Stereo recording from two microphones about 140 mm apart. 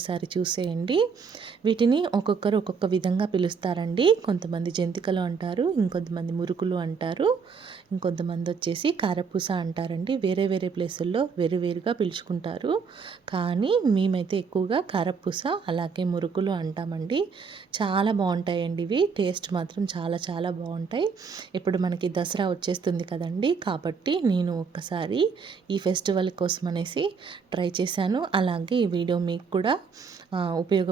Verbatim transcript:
ఒకసారి చూసేయండి. వీటిని ఒక్కొక్కరు ఒక్కొక్క విధంగా పిలుస్తారండి. కొంతమంది జంతికలు అంటారు, ఇంకొంతమంది మురుకులు అంటారు, ఇంకొంతమంది వచ్చేసి కారపూస అంటారండి. వేరే వేరే ప్లేసుల్లో వేరు వేరుగా పిలుచుకుంటారు, కానీ మేమైతే ఎక్కువగా కారపూస అలాగే మురుకులు అంటామండి. చాలా బాగుంటాయండి ఇవి, టేస్ట్ మాత్రం చాలా చాలా బాగుంటాయి. ఇప్పుడు మనకి దసరా వచ్చేస్తుంది కదండి, కాబట్టి నేను ఒక్కసారి ఈ ఫెస్టివల్ కోసం అనేసి ట్రై చేశాను. అలాగే ఈ వీడియో మీకు కూడా ఉపయోగ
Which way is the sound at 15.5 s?
35° right (ahead or behind).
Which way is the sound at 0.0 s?
35° right (ahead or behind).